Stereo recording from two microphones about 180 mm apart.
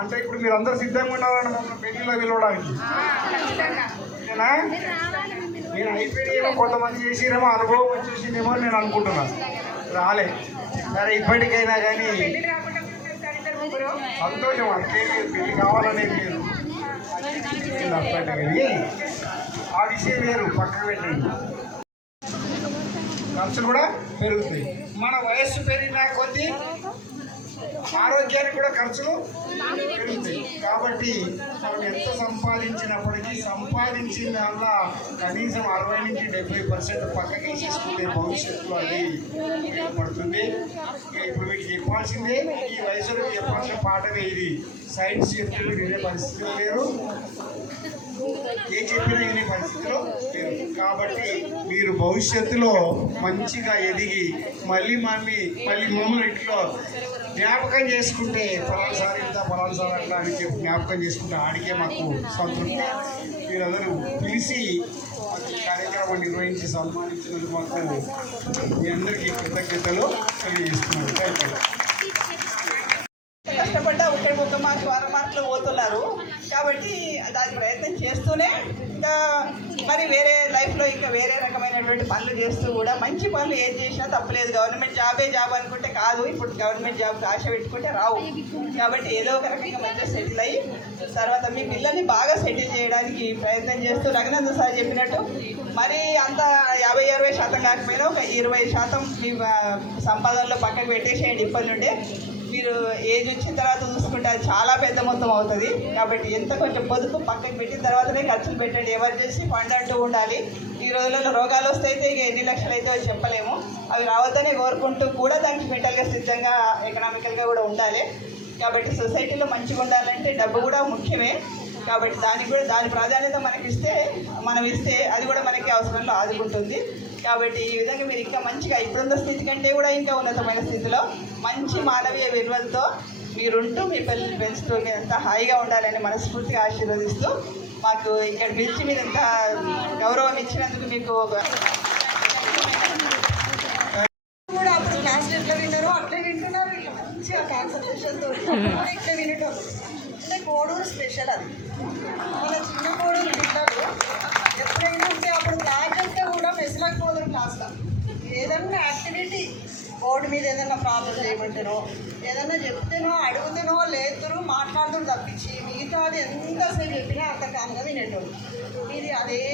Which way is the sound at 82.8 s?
25° left (ahead or behind).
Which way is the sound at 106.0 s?
35° left (ahead or behind).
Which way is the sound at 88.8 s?
35° left (ahead or behind).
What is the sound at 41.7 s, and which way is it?
A man's voice, 40° left (ahead or behind).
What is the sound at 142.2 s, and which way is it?
Applause, 50° left (ahead or behind).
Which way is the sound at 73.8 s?
35° left (ahead or behind).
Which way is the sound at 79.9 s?
35° left (ahead or behind).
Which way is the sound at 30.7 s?
45° left (ahead or behind).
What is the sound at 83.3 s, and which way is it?
Speech, 35° left (ahead or behind).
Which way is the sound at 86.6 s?
35° left (ahead or behind).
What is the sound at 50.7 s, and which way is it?
A man's voice, 45° left (ahead or behind).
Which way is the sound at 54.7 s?
45° left (ahead or behind).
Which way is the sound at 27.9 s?
35° left (ahead or behind).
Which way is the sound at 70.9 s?
45° right (ahead or behind).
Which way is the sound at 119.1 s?
35° left (ahead or behind).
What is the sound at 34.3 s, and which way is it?
Speech, 45° left (ahead or behind).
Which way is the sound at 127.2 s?
30° left (ahead or behind).